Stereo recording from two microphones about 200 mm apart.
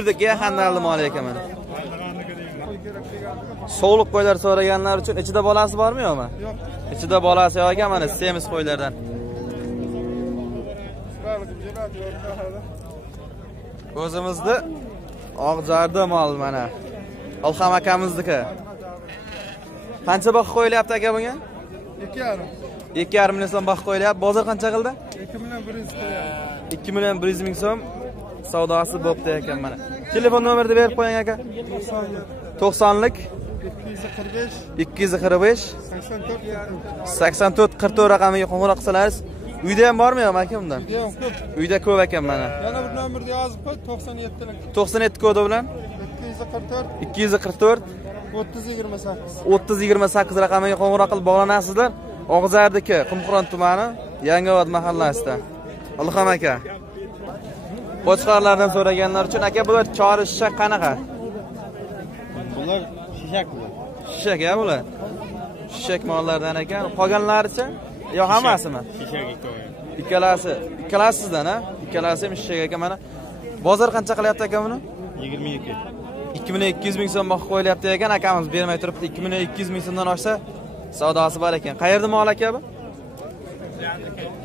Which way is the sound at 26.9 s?
5° left (ahead or behind).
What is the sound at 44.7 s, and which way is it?
A man's voice, centre (ahead or behind).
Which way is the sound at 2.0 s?
45° left (ahead or behind).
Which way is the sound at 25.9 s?
25° left (ahead or behind).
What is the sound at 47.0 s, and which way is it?
A man's voice, 5° right (ahead or behind).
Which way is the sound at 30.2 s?
10° right (ahead or behind).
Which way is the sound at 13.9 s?
Centre (ahead or behind).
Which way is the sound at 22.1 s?
Centre (ahead or behind).